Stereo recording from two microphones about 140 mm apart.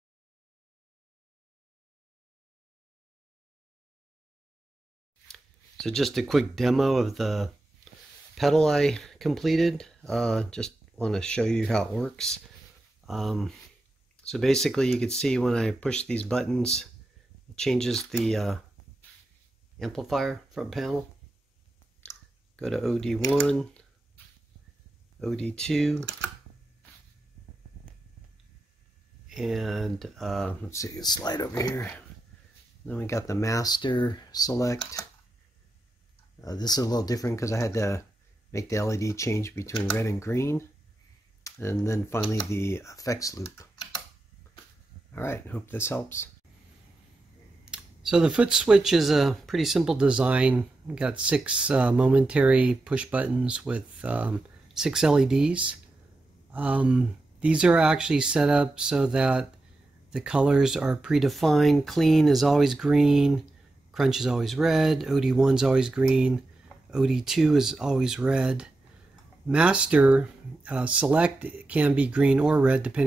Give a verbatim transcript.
So just a quick demo of the pedal I completed. Uh, just want to show you how it works. Um, so basically you can see when I push these buttons, it changes the uh, amplifier front panel. Go to O D one, O D two, and uh, let's see, slide over here. Then we got the master select. Uh, this is a little different because I had to make the L E D change between red and green. And then finally the effects loop. Alright, hope this helps. So the foot switch is a pretty simple design. We've got six uh, momentary push buttons with um, six L E Ds. Um, these are actually set up so that the colors are predefined. Clean is always green. Crunch is always red, O D one is always green, O D two is always red. Master uh, select can be green or red depending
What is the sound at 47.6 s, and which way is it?
Speech, 5° right (ahead or behind).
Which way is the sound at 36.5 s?
30° left (ahead or behind).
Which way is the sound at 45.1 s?
15° left (ahead or behind).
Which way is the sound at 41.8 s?
20° left (ahead or behind).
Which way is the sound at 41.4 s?
20° left (ahead or behind).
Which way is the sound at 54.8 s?
5° right (ahead or behind).